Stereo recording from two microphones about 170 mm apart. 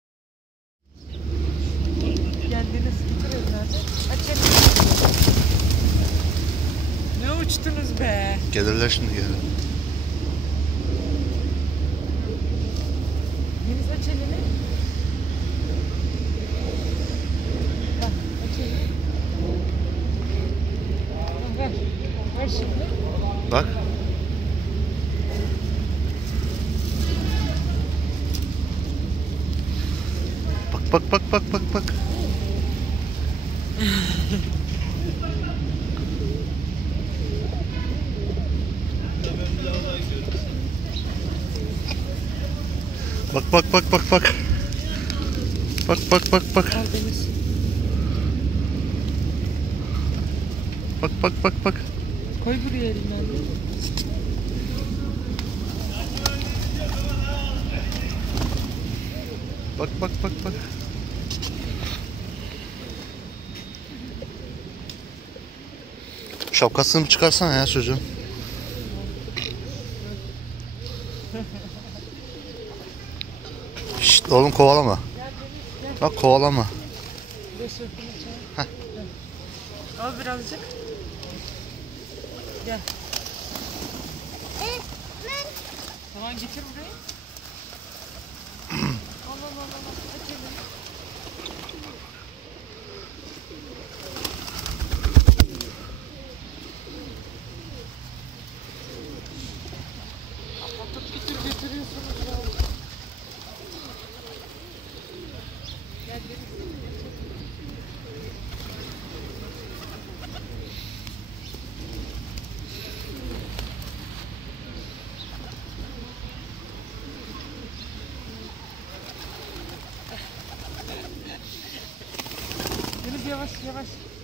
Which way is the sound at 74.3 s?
15° left (ahead or behind).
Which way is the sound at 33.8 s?
35° left (ahead or behind).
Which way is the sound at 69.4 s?
20° left (ahead or behind).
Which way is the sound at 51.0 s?
5° left (ahead or behind).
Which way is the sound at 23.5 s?
5° left (ahead or behind).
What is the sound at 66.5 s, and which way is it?
Speech, 15° left (ahead or behind).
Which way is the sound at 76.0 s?
10° left (ahead or behind).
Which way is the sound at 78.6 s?
5° left (ahead or behind).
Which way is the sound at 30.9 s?
5° left (ahead or behind).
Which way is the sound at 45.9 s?
5° left (ahead or behind).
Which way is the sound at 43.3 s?
15° left (ahead or behind).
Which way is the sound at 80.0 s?
10° right (ahead or behind).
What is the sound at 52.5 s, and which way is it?
Speech, 60° left (ahead or behind).